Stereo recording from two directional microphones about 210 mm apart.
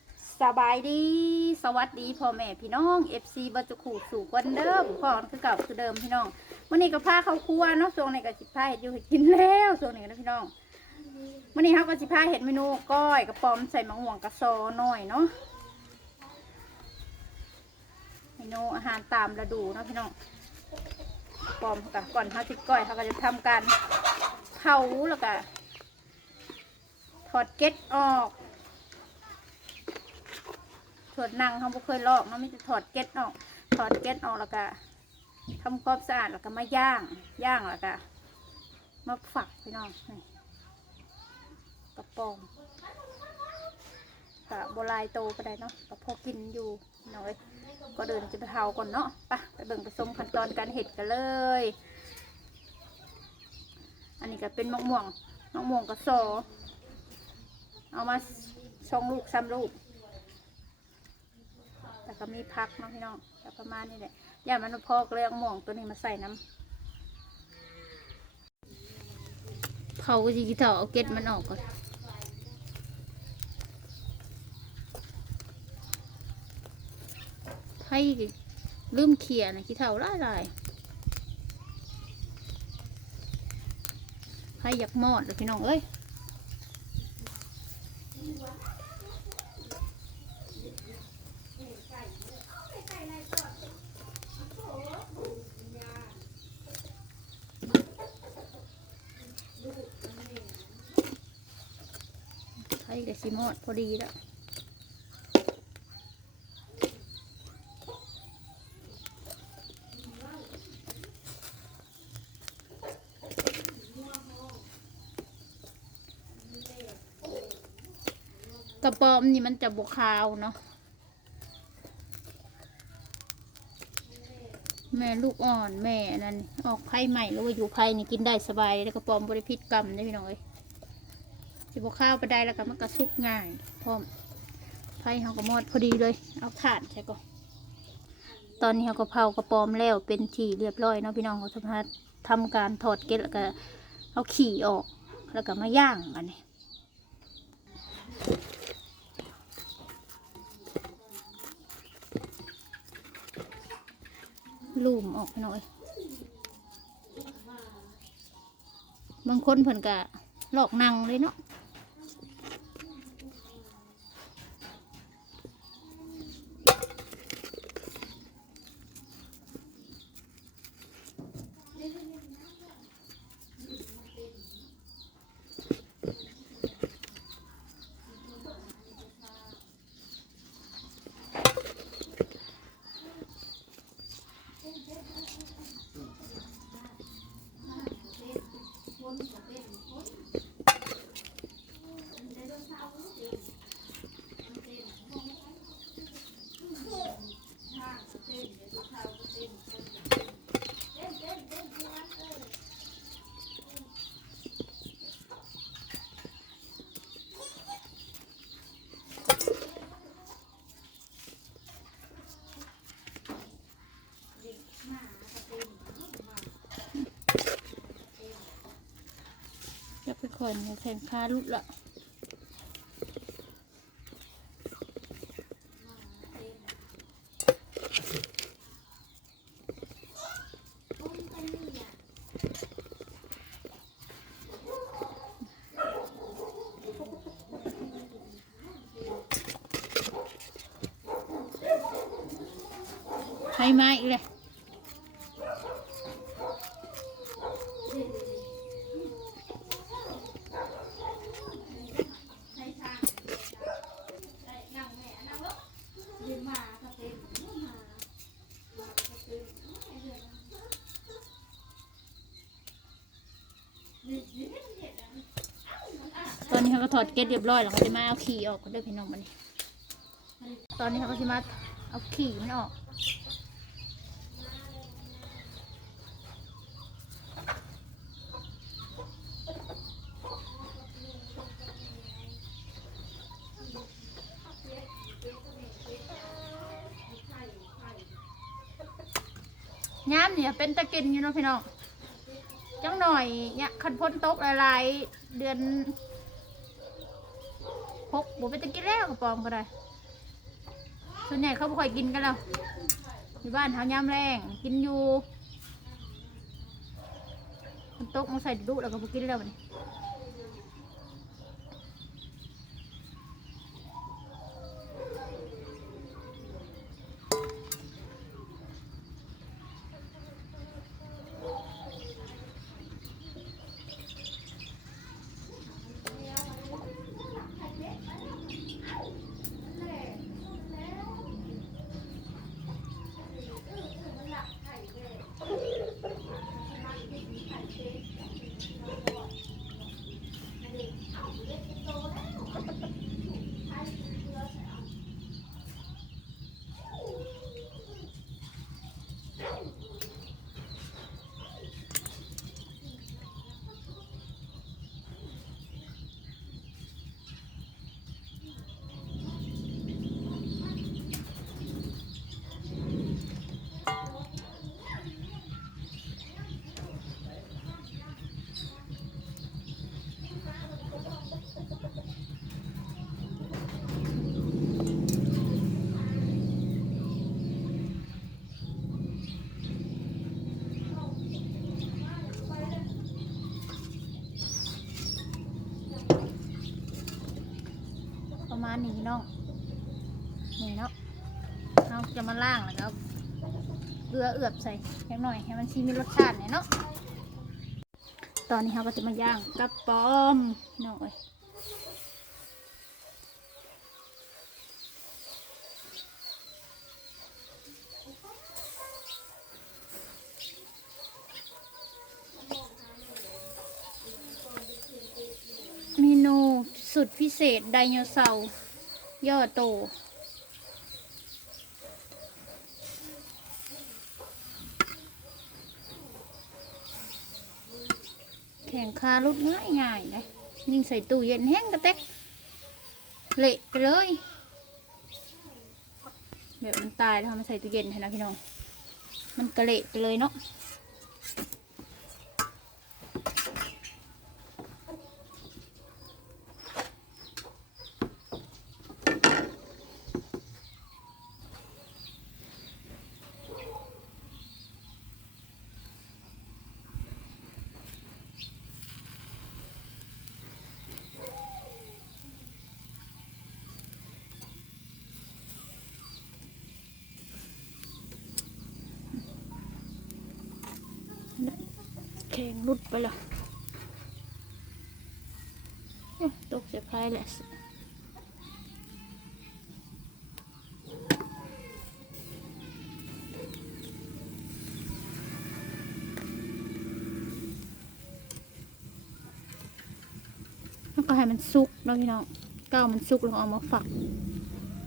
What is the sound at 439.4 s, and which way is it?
Speech, 45° right (ahead or behind).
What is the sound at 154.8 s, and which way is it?
Speech, 30° right (ahead or behind).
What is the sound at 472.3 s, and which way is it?
A woman's voice, 30° right (ahead or behind).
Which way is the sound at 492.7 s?
35° right (ahead or behind).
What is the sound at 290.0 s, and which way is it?
A woman's voice, 5° right (ahead or behind).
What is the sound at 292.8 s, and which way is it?
A woman's voice, 5° right (ahead or behind).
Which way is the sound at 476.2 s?
35° right (ahead or behind).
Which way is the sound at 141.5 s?
5° right (ahead or behind).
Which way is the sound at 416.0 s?
45° right (ahead or behind).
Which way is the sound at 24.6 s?
10° right (ahead or behind).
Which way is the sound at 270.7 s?
5° right (ahead or behind).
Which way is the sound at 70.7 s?
45° right (ahead or behind).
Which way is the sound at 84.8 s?
50° right (ahead or behind).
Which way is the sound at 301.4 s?
5° right (ahead or behind).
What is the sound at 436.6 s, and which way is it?
Speech, 45° right (ahead or behind).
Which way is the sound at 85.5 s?
35° right (ahead or behind).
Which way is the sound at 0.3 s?
5° right (ahead or behind).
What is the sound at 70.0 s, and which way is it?
A woman's voice, 50° right (ahead or behind).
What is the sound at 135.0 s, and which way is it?
A woman's voice, 50° right (ahead or behind).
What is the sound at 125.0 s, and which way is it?
A woman's voice, 50° right (ahead or behind).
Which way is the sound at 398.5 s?
15° right (ahead or behind).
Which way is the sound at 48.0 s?
10° right (ahead or behind).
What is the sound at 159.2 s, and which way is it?
Speech, 35° right (ahead or behind).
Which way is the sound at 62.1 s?
10° right (ahead or behind).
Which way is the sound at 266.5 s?
25° right (ahead or behind).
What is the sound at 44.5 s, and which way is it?
Speech, 10° right (ahead or behind).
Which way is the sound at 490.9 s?
35° right (ahead or behind).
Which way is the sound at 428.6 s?
45° right (ahead or behind).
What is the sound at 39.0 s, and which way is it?
Speech, 10° right (ahead or behind).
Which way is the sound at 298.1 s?
10° right (ahead or behind).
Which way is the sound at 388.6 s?
5° right (ahead or behind).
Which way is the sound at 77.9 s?
50° right (ahead or behind).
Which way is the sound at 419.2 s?
45° right (ahead or behind).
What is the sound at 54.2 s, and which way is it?
Speech, 10° right (ahead or behind).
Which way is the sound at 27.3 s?
10° right (ahead or behind).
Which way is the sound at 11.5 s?
10° right (ahead or behind).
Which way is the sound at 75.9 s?
5° right (ahead or behind).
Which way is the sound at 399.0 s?
30° right (ahead or behind).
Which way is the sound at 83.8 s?
5° right (ahead or behind).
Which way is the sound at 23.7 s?
35° right (ahead or behind).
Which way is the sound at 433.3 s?
45° right (ahead or behind).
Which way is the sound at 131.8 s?
45° right (ahead or behind).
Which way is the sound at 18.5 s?
10° right (ahead or behind).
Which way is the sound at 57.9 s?
10° right (ahead or behind).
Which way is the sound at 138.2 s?
Centre (ahead or behind).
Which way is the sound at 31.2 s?
10° right (ahead or behind).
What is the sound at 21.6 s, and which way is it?
Speech, 5° right (ahead or behind).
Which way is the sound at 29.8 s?
5° right (ahead or behind).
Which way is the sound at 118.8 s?
45° right (ahead or behind).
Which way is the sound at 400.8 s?
40° right (ahead or behind).